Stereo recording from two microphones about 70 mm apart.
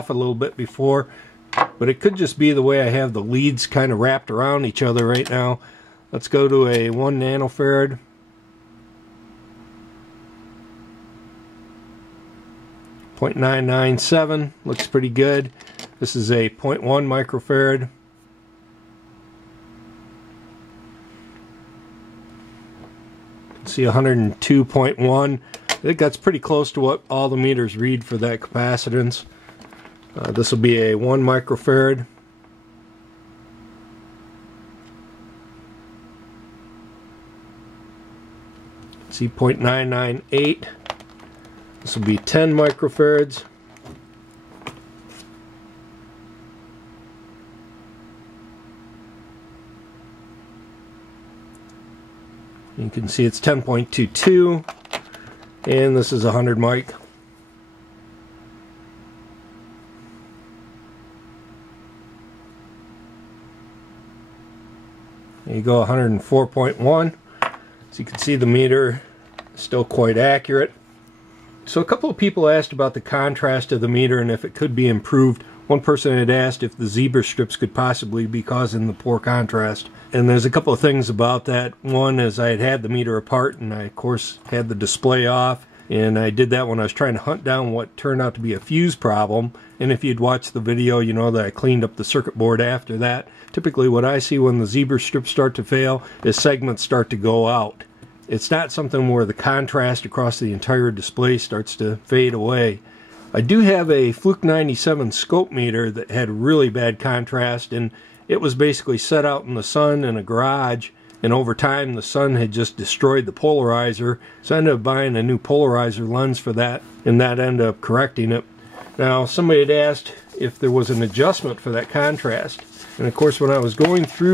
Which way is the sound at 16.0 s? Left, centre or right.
Left.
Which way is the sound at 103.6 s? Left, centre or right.
Left.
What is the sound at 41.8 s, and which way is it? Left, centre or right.
Speech, left.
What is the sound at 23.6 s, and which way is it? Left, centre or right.
Speech, left.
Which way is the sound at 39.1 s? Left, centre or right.
Left.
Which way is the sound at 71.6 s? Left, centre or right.
Left.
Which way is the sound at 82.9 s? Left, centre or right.
Left.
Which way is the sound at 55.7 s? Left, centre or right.
Left.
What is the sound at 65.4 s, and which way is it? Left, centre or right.
Speech, left.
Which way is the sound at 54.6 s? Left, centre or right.
Centre.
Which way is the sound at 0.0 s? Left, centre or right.
Left.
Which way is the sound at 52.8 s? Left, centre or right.
Left.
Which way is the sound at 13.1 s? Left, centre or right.
Left.